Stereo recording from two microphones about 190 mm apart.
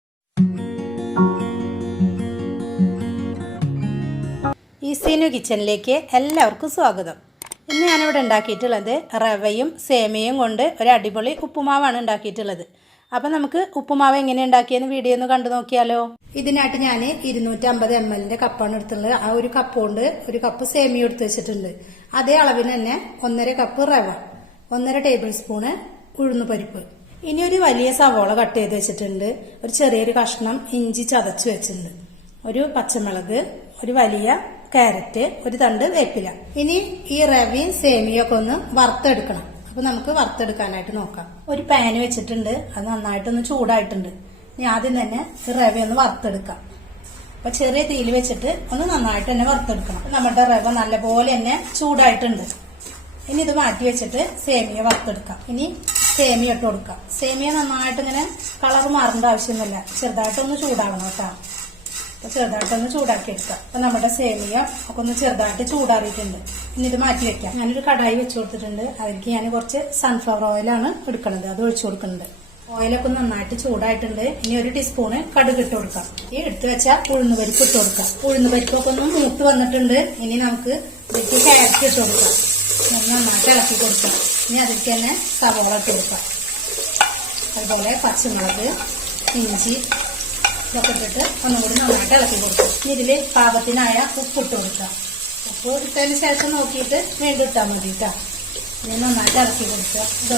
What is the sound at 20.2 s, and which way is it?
A woman's voice, 45° left (ahead or behind).